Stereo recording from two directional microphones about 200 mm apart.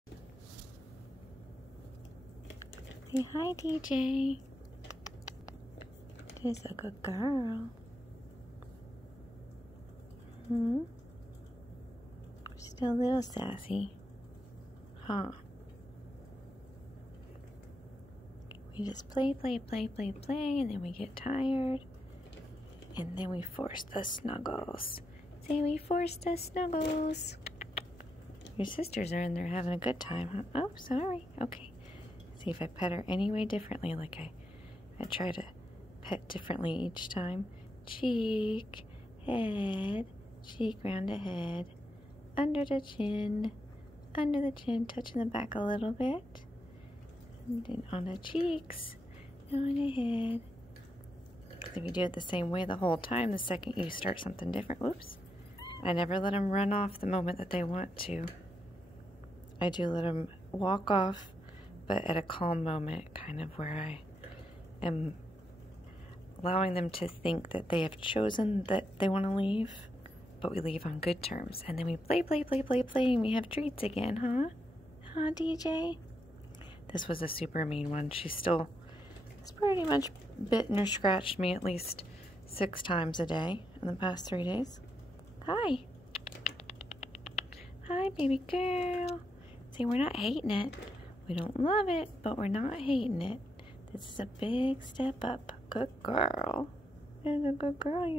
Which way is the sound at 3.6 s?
5° right (ahead or behind).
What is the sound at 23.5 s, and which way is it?
A woman's voice, 25° left (ahead or behind).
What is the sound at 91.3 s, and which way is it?
Speech, 25° left (ahead or behind).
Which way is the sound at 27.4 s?
30° left (ahead or behind).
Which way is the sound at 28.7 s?
30° left (ahead or behind).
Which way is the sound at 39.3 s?
25° left (ahead or behind).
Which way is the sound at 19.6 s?
30° left (ahead or behind).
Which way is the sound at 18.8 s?
20° left (ahead or behind).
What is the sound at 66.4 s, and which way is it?
Speech, 30° left (ahead or behind).